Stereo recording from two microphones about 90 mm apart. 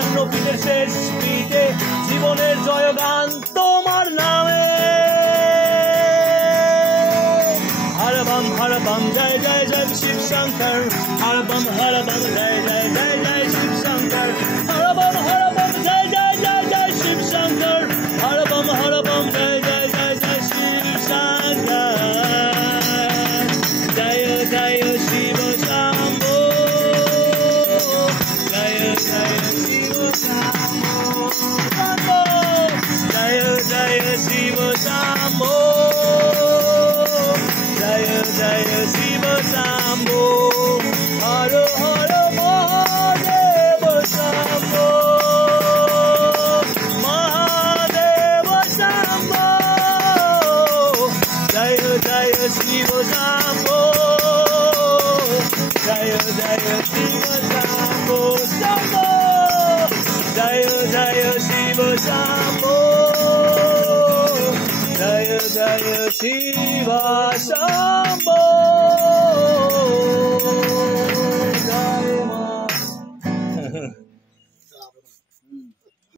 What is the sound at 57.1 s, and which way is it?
Music, 25° right (ahead or behind).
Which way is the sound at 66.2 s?
30° left (ahead or behind).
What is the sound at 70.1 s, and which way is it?
Music, 35° right (ahead or behind).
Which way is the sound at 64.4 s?
25° right (ahead or behind).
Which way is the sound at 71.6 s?
35° right (ahead or behind).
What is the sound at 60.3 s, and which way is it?
Music, 25° left (ahead or behind).